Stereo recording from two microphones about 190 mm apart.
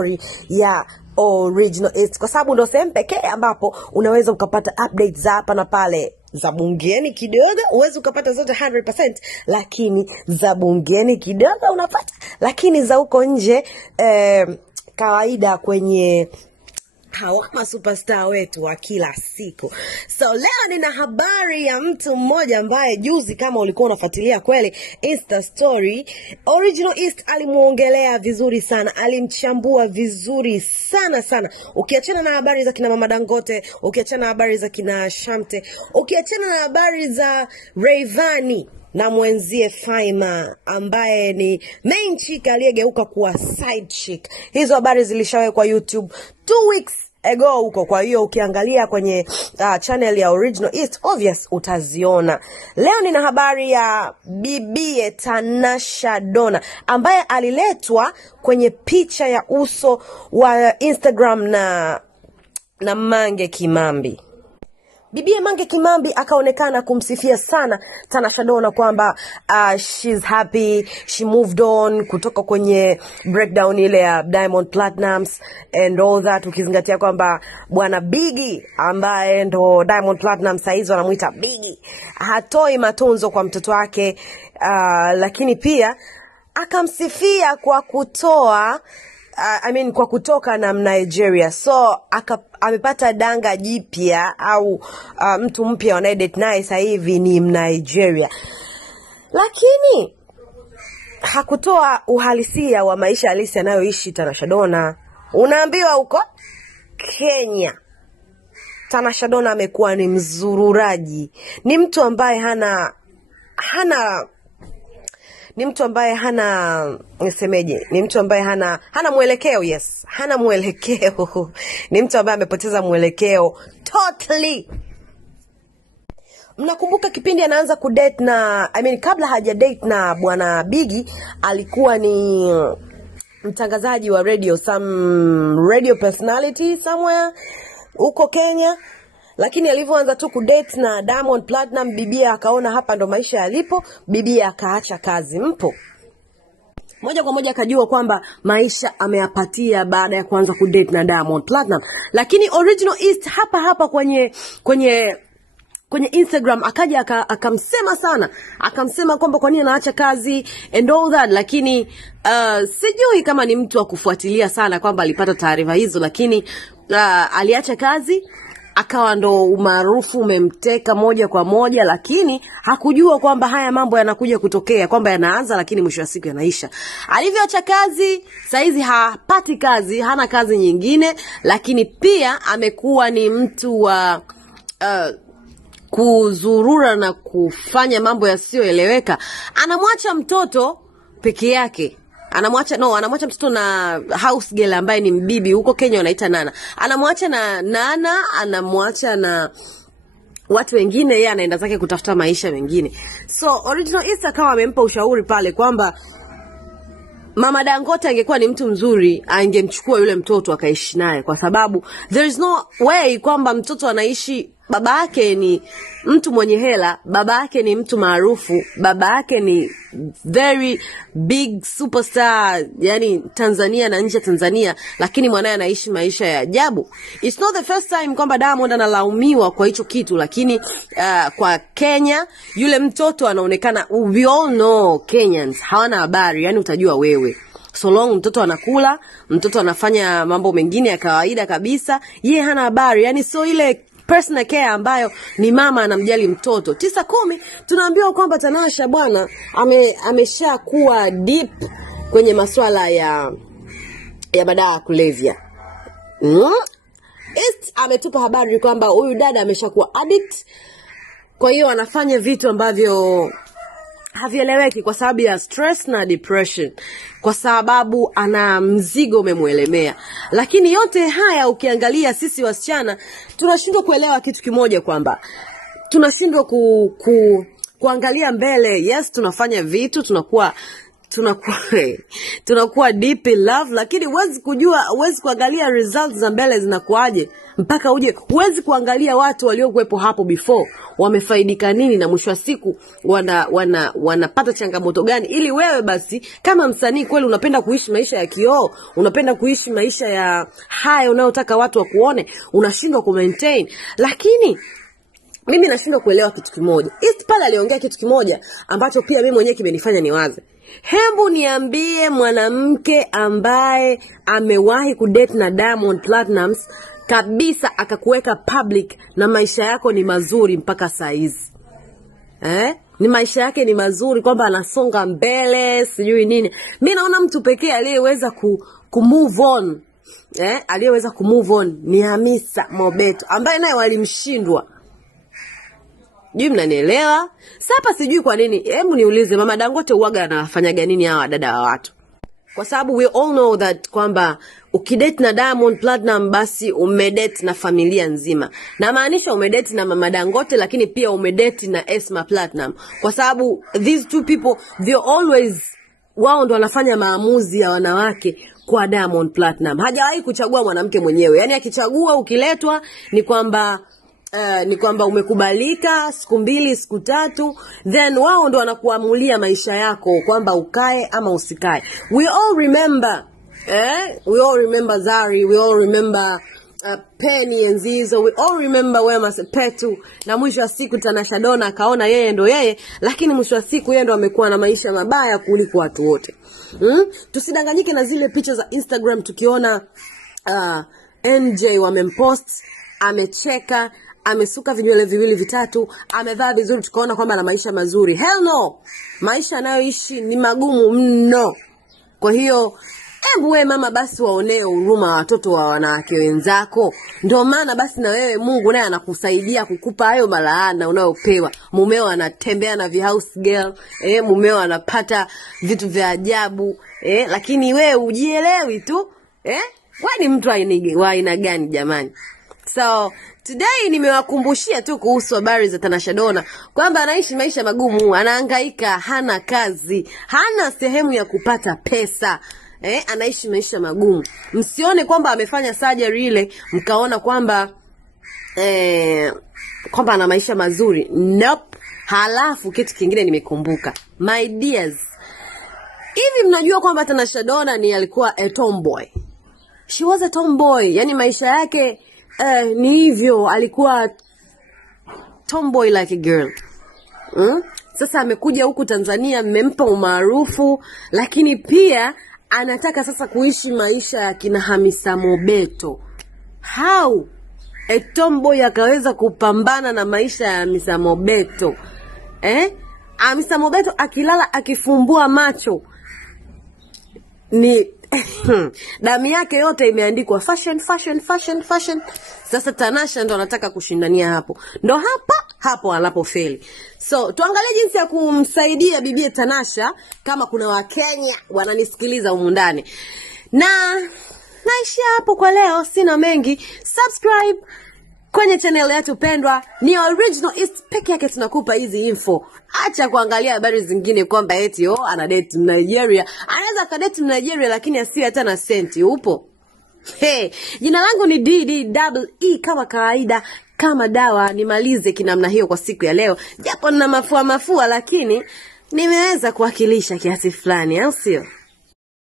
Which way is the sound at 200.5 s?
10° left (ahead or behind).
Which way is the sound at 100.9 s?
20° right (ahead or behind).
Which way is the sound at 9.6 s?
30° right (ahead or behind).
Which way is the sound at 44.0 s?
Centre (ahead or behind).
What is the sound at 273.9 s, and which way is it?
Speech, 20° left (ahead or behind).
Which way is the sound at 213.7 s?
Centre (ahead or behind).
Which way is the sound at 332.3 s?
15° left (ahead or behind).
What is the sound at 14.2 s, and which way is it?
A woman's voice, centre (ahead or behind).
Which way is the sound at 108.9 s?
10° right (ahead or behind).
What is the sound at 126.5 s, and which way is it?
Speech, 40° right (ahead or behind).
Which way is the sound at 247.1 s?
10° left (ahead or behind).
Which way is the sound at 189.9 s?
Centre (ahead or behind).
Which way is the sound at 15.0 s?
20° right (ahead or behind).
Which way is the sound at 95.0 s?
Centre (ahead or behind).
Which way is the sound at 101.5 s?
5° right (ahead or behind).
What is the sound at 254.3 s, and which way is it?
Speech, 20° left (ahead or behind).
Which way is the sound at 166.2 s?
Centre (ahead or behind).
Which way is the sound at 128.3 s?
20° right (ahead or behind).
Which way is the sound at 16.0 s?
35° right (ahead or behind).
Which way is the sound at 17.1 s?
60° right (ahead or behind).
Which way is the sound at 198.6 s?
15° left (ahead or behind).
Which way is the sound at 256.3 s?
20° left (ahead or behind).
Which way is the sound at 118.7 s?
5° right (ahead or behind).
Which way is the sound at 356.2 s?
10° left (ahead or behind).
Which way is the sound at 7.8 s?
55° right (ahead or behind).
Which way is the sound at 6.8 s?
45° right (ahead or behind).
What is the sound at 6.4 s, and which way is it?
Speech, 30° right (ahead or behind).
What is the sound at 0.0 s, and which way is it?
Speech, 20° right (ahead or behind).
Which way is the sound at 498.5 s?
10° left (ahead or behind).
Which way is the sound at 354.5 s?
15° left (ahead or behind).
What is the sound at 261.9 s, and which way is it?
A woman's voice, 20° right (ahead or behind).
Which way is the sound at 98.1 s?
25° right (ahead or behind).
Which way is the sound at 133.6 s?
25° right (ahead or behind).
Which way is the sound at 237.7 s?
5° right (ahead or behind).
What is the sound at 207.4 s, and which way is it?
A woman's voice, 10° right (ahead or behind).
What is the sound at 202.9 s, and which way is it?
A woman's voice, 10° right (ahead or behind).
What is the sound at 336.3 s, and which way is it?
A woman's voice, centre (ahead or behind).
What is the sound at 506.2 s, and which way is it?
A woman's voice, centre (ahead or behind).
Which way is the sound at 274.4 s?
10° left (ahead or behind).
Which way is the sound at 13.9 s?
15° right (ahead or behind).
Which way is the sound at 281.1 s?
10° left (ahead or behind).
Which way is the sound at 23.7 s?
35° right (ahead or behind).